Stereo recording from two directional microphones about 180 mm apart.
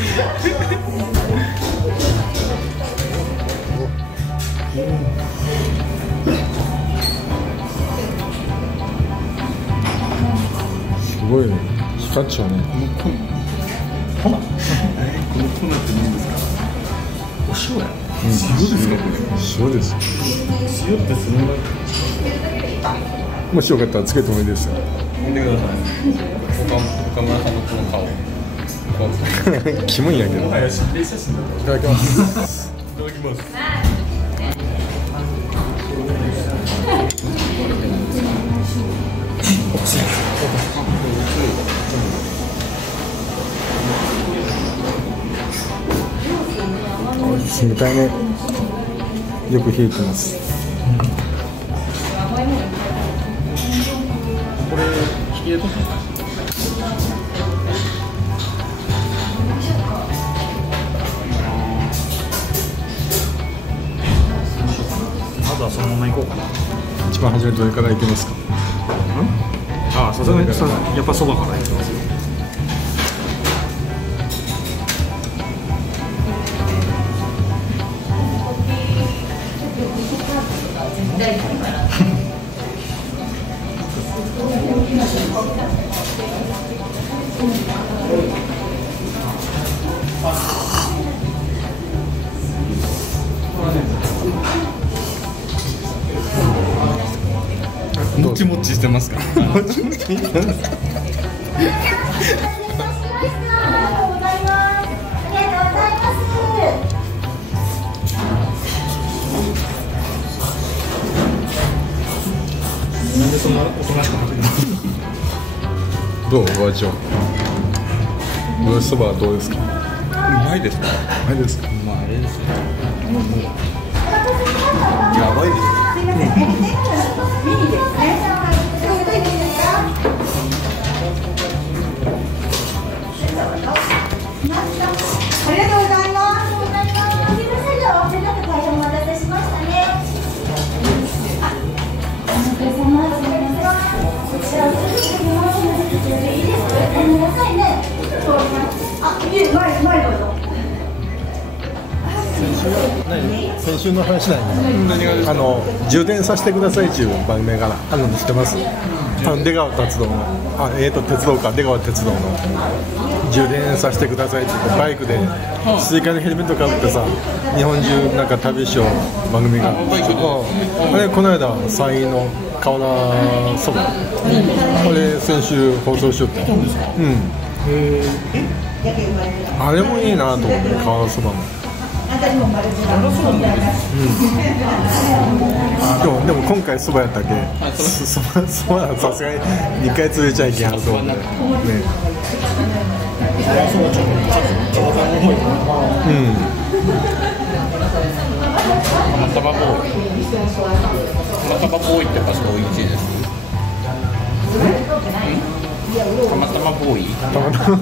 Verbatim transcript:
すごいね。光っちゃうね。この粉この粉って何ですか？お塩や。うん、塩ですかこれ？塩です。塩ってそのまま。もしよかったらつけてもいいですよ。見てください。岡村さんのこの顔。キモいんやけど。いただきます。いただきます。冷たいね。よく冷えてます。これ引き入れとくの？まずはそのまま行こうかな。一番初めどれからいけますか？ああ、さすがにやっぱそばからいきますよ。もちもちしてますか？もちもちしてます。なんでそんなおとなしく食べるの？どうおばあちゃん。もやしそばはどうですか？うまいですか？うまいですか？うまいですね。やばいです。ありがとうございます。先週の話なんです。あの充電させてくださいっていう番組があるの知ってます？あの出川鉄道のあえーと鉄道か出川鉄道の充電させてくださいってバイクでスイカのヘルメットかぶってさ日本中なんか旅しよう番組があれこの間山陰の河原そばこれ先週放送しよって。うん。へー。あれもいいなと思って河原そばも。うん、でもでも今回そばやったっけそばそばはさすがににかい潰れちゃいけんはずと思ってね。うん。玉タバコ玉タバコ多いってやっぱそういちいです。玉タバボーイ。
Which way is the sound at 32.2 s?
15° left (ahead or behind).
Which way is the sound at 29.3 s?
5° left (ahead or behind).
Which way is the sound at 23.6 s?
15° left (ahead or behind).